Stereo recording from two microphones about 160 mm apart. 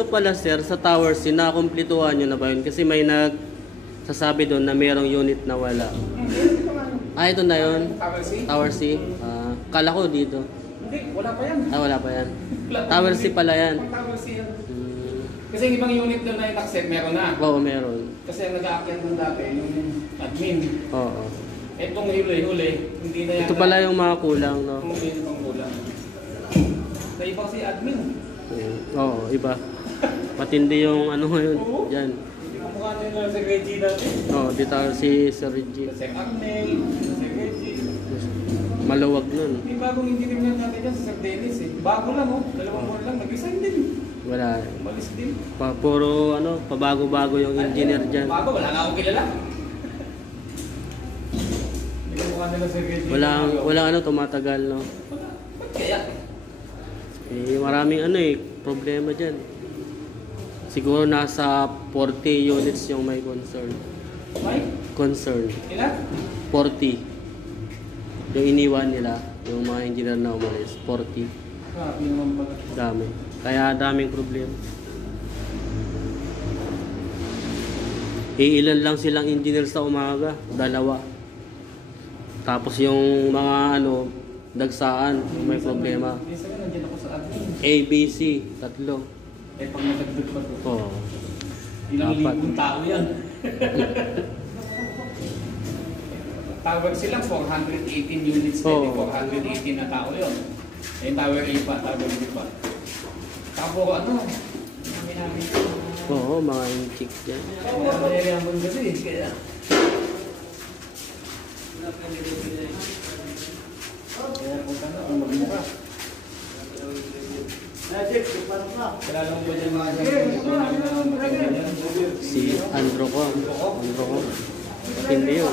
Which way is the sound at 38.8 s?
15° left (ahead or behind).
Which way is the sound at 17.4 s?
20° left (ahead or behind).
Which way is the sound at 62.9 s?
15° left (ahead or behind).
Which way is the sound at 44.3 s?
20° left (ahead or behind).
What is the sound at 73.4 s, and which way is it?
A man's voice, 15° left (ahead or behind).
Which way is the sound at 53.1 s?
15° left (ahead or behind).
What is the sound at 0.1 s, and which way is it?
A man's voice, 15° left (ahead or behind).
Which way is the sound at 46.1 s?
Centre (ahead or behind).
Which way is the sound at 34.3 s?
15° left (ahead or behind).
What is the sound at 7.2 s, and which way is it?
Speech, 20° left (ahead or behind).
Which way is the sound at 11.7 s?
20° left (ahead or behind).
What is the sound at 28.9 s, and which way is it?
Speech, 15° left (ahead or behind).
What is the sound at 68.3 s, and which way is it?
A man's voice, 20° left (ahead or behind).